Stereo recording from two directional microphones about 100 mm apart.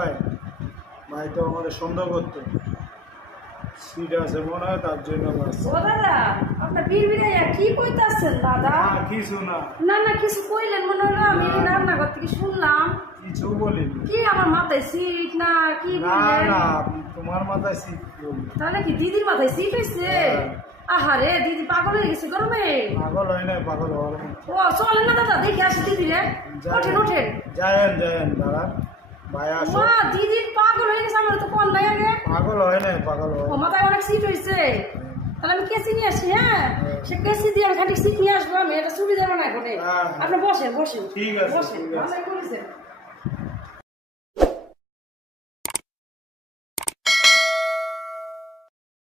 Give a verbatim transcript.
ভাই তো আমাদের সন্দেহ করতো সিট আছে মনে হয় তার জন্য ও দাদা আপনার বিড়বিড়াইয়া কি কইতাছেন দাদা? কিছু না না না কিছু কইলেন মনে হলো আমি রান্নাঘর থেকে শুনলাম। কিছু বলিনি। কি আমার মাথায় সিট না কি বললেন? না না তোমার মাথায় সিট বলি। তাহলে কি দিদির মাথায় সিট হইছে? আহারে দিদি পাগল হয়ে গেছে গরমে। পাগল হয় না পাগল হওয়ার ও চলেন না দাদা দেখে আসি দিদি রে। ওঠেন ওঠেন যায়েন যায়েন দাদা ভাই আসো। মা দিদি পাগল হয়ে গেছে আমার তো কোন নাই আগে। পাগল হয় না পাগল হয়। ও মাথায় অনেক সিট হইছে। তাহলে আমি কেসি নিয়ে আসি। হ্যাঁ সে কেসি দিয়ে আমি খালি সিট নিয়ে আসবো আমি এটা চুরি দেবো না এখন। আপনি বসেন বসেন ঠিক আছে বসেন ভালো করেছেন।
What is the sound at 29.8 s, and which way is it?
A woman's voice, 40° right (ahead or behind).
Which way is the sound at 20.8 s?
25° right (ahead or behind).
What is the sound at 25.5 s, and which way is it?
A woman's voice, 35° right (ahead or behind).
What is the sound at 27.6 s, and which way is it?
A man's voice, 25° left (ahead or behind).